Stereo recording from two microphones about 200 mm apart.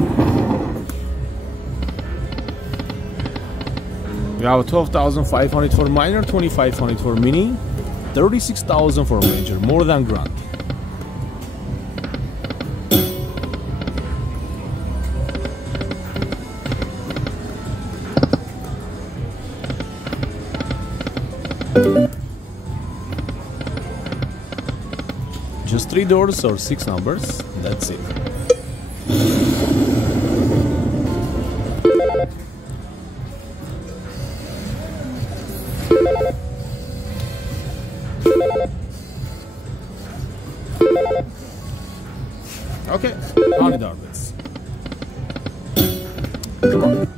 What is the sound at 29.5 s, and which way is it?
Vehicle, 10° left (ahead or behind).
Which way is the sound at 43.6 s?
40° left (ahead or behind).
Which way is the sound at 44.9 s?
Centre (ahead or behind).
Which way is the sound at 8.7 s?
35° left (ahead or behind).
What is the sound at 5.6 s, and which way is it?
Speech, 35° left (ahead or behind).